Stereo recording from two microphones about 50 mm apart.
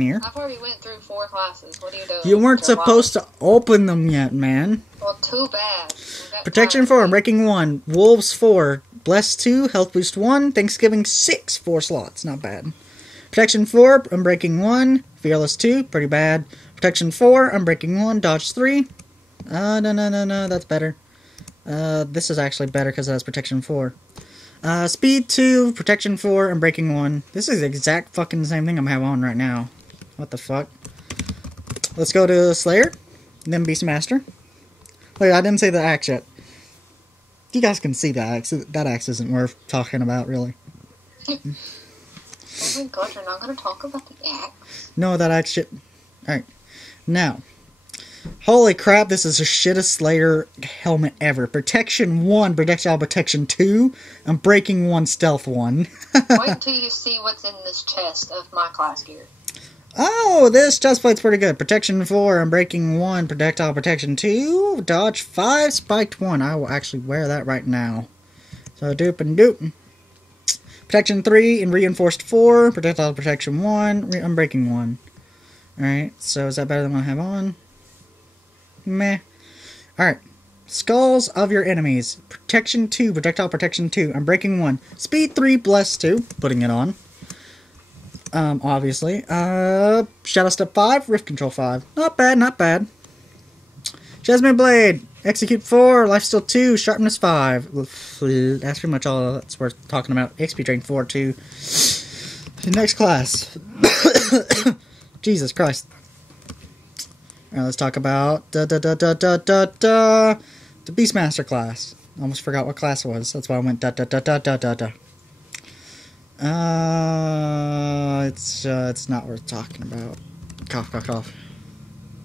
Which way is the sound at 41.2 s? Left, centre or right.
Right.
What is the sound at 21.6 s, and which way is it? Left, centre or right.
Speech, centre.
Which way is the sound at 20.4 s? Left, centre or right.
Centre.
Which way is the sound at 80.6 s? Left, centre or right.
Centre.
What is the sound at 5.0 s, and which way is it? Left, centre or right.
Speech, right.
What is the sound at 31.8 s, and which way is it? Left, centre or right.
Speech, centre.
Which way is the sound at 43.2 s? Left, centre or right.
Right.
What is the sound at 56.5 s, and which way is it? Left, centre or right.
Speech, right.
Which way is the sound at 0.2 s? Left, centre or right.
Right.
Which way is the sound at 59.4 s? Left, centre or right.
Centre.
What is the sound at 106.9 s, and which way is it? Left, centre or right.
Speech, centre.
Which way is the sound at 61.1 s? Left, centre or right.
Centre.